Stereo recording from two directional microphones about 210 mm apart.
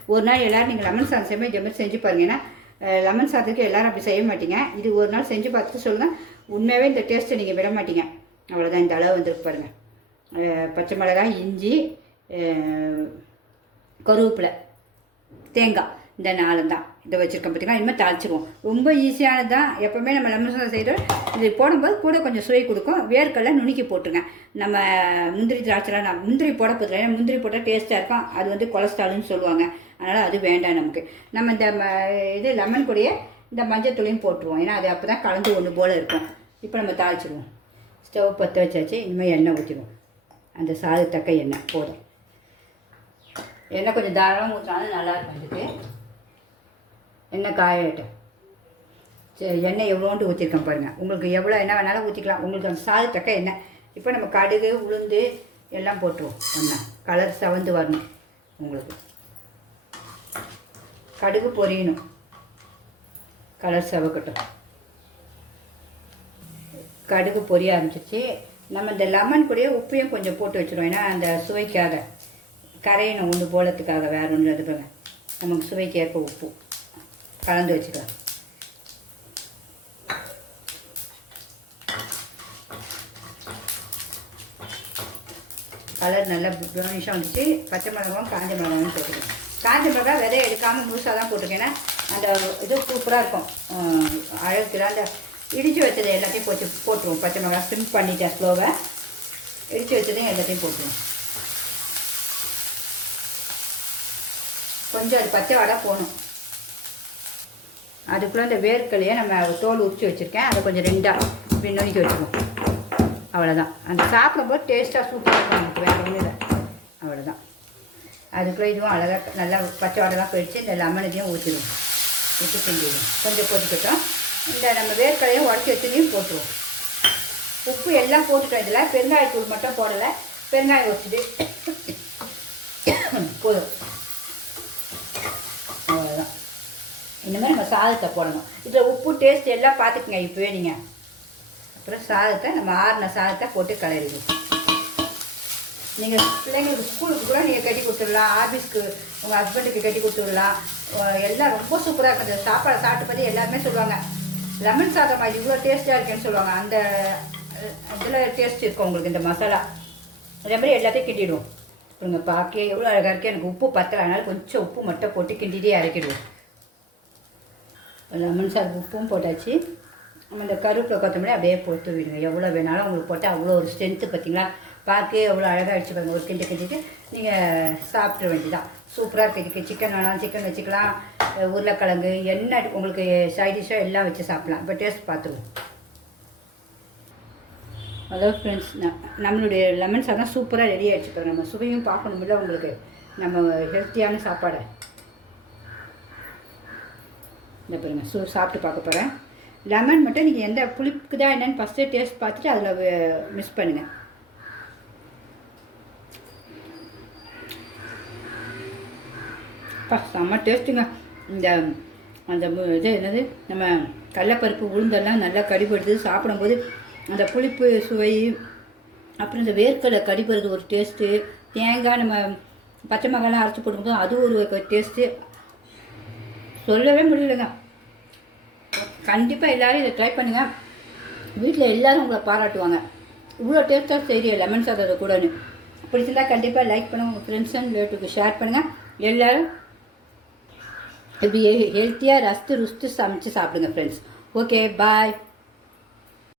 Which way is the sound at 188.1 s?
20° right (ahead or behind).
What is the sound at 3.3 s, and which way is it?
A woman's voice, 50° right (ahead or behind).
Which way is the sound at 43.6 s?
25° right (ahead or behind).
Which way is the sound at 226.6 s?
30° right (ahead or behind).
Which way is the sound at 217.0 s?
35° right (ahead or behind).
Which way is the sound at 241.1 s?
20° right (ahead or behind).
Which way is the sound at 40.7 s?
35° right (ahead or behind).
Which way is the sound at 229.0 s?
45° right (ahead or behind).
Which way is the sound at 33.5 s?
45° right (ahead or behind).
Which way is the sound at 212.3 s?
30° right (ahead or behind).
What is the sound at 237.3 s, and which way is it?
Speech, 25° right (ahead or behind).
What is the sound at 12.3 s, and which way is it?
A woman's voice, 55° right (ahead or behind).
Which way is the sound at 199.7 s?
35° right (ahead or behind).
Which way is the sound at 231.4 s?
20° right (ahead or behind).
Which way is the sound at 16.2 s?
40° right (ahead or behind).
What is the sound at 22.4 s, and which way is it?
A woman's voice, 40° right (ahead or behind).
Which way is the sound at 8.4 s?
50° right (ahead or behind).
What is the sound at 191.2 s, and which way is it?
Speech, 55° right (ahead or behind).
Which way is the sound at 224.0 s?
35° right (ahead or behind).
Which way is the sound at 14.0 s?
50° right (ahead or behind).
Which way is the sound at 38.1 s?
35° right (ahead or behind).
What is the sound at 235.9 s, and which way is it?
Speech, 35° right (ahead or behind).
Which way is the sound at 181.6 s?
40° right (ahead or behind).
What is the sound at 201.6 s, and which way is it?
A woman's voice, 30° right (ahead or behind).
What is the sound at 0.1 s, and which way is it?
A woman's voice, 45° right (ahead or behind).